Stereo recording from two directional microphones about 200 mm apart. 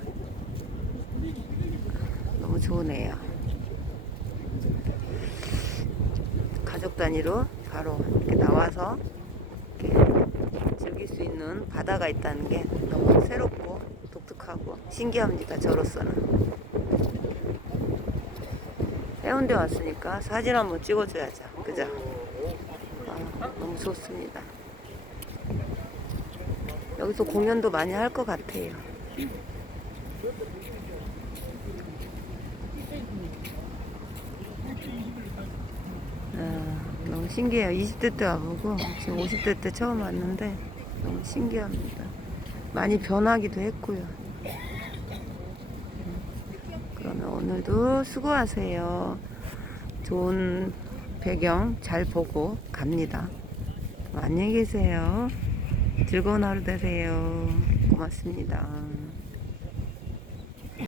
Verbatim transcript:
너무 좋으네요. 가족 단위로 바로 이렇게 나와서 이렇게 즐길 수 있는 바다가 있다는 게 너무 새롭고 독특하고 신기합니다. 저로서는. 해운대 왔으니까 사진 한번 찍어줘야죠. 그죠? 아, 너무 좋습니다. 여기서 공연도 많이 할 것 같아요. 아, 너무 신기해요. 이십 대 때 와보고 지금 오십 대 때 처음 왔는데 너무 신기합니다. 많이 변하기도 했고요. 그러면 오늘도 수고하세요. 좋은 배경 잘 보고 갑니다. 안녕히 계세요. 즐거운 하루 되세요. 고맙습니다.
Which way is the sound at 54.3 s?
15° right (ahead or behind).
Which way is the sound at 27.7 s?
5° right (ahead or behind).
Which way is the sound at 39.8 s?
Centre (ahead or behind).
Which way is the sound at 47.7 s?
5° right (ahead or behind).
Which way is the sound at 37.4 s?
15° right (ahead or behind).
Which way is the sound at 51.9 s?
10° right (ahead or behind).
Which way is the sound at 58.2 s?
5° left (ahead or behind).